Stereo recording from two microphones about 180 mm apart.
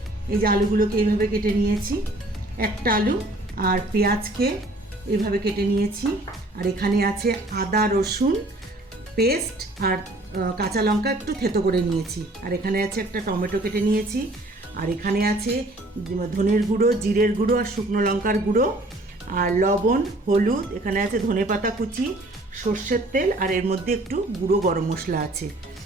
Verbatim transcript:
এই যে আলুগুলোকে এইভাবে কেটে নিয়েছি, একটা আলু আর পেঁয়াজকে এইভাবে কেটে নিয়েছি। আর এখানে আছে আদা রসুন পেস্ট আর কাঁচা লঙ্কা একটু থেতো করে নিয়েছি। আর এখানে আছে একটা টমেটো কেটে নিয়েছি। আর এখানে আছে ধনের গুঁড়ো, জিরের গুঁড়ো আর শুকনো লঙ্কার গুঁড়ো আর লবণ, হলুদ, এখানে আছে ধনেপাতা কুচি, সর্ষের তেল আর এর মধ্যে একটু গুঁড়ো গরম মশলা আছে।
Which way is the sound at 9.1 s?
60° right (ahead or behind).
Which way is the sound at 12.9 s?
55° right (ahead or behind).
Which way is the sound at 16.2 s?
45° right (ahead or behind).